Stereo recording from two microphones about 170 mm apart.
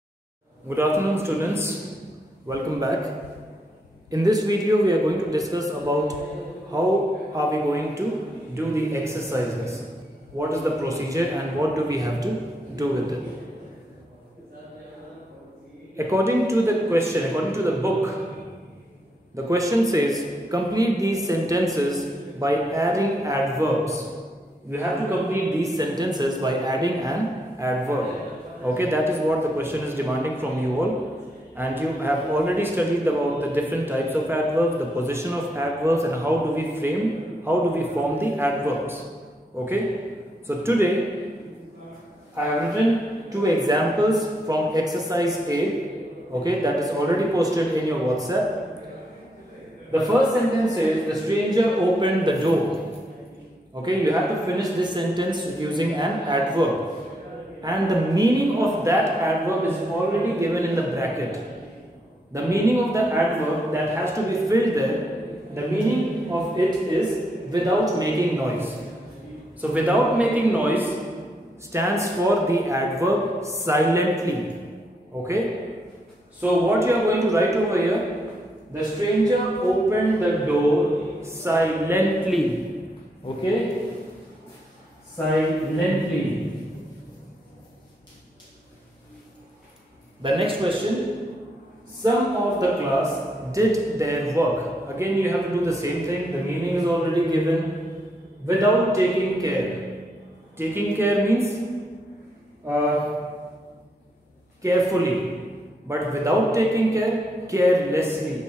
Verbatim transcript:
Good afternoon students, welcome back. In this video we are going to discuss about how are we going to do the exercises, what is the procedure and what do we have to do with it. According to the question, according to the book, the question says complete these sentences by adding adverbs. You have to complete these sentences by adding an adverb. Okay, that is what the question is demanding from you all, and you have already studied about the different types of adverbs, the position of adverbs, and how do we frame, how do we form the adverbs. Okay, so today I have written two examples from exercise A. Okay, that is already posted in your WhatsApp. The first sentence is the stranger opened the door. Okay, you have to finish this sentence using an adverb. And the meaning of that adverb is already given in the bracket. The meaning of the adverb that has to be filled there, the meaning of it is without making noise. So without making noise stands for the adverb silently. Okay. So what you are going to write over here, the stranger opened the door silently. Okay. Silently. The next question, some of the class did their work. Again you have to do the same thing, the meaning is already given. Without taking care. Taking care means uh, carefully, but without taking care, carelessly.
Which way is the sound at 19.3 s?
20° right (ahead or behind).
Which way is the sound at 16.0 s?
15° right (ahead or behind).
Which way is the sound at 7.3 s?
20° right (ahead or behind).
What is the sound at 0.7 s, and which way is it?
A man's voice, 15° right (ahead or behind).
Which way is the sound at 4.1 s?
20° right (ahead or behind).